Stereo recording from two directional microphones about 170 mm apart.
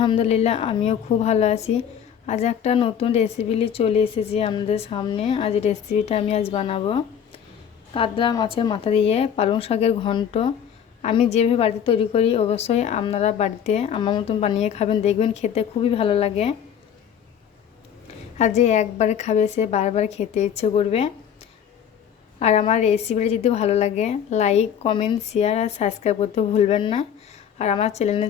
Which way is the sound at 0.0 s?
35° left (ahead or behind).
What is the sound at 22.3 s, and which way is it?
A woman's voice, 40° left (ahead or behind).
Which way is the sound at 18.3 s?
40° left (ahead or behind).